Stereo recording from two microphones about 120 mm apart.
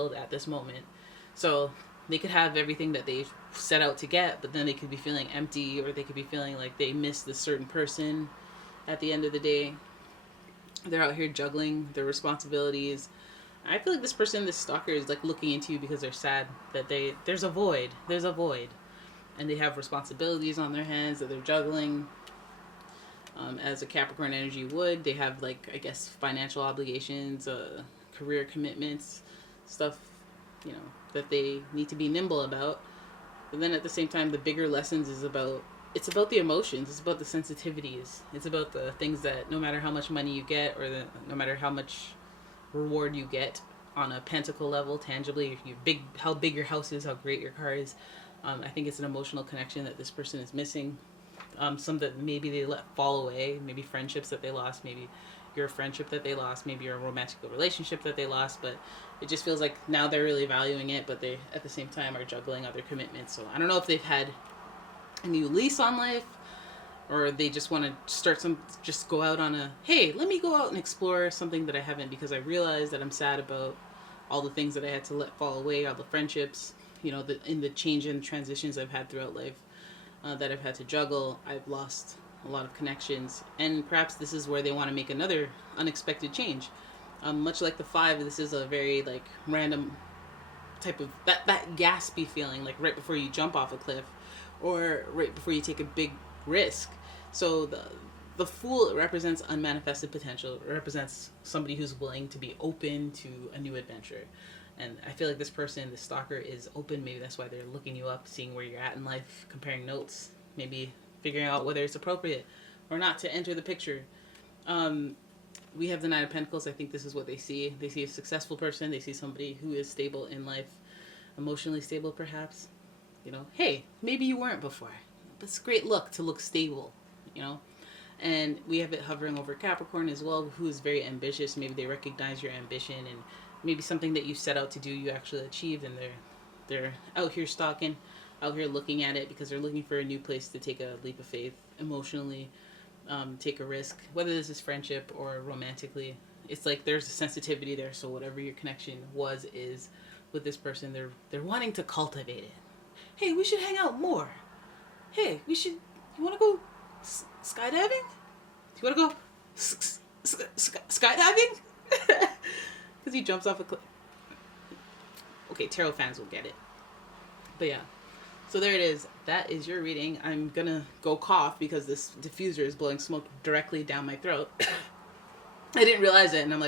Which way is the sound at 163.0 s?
40° left (ahead or behind).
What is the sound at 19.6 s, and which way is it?
Speech, 45° left (ahead or behind).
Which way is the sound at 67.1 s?
45° left (ahead or behind).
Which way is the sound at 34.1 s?
45° left (ahead or behind).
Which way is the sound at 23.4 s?
40° left (ahead or behind).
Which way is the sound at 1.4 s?
45° left (ahead or behind).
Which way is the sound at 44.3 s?
45° left (ahead or behind).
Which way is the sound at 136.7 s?
40° left (ahead or behind).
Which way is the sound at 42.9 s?
45° left (ahead or behind).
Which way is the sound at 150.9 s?
45° left (ahead or behind).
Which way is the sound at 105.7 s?
45° left (ahead or behind).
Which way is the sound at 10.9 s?
45° left (ahead or behind).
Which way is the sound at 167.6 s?
45° left (ahead or behind).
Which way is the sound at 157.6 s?
40° left (ahead or behind).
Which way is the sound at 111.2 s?
50° left (ahead or behind).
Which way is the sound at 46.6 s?
40° left (ahead or behind).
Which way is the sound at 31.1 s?
40° left (ahead or behind).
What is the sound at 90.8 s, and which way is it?
A woman's voice, 40° left (ahead or behind).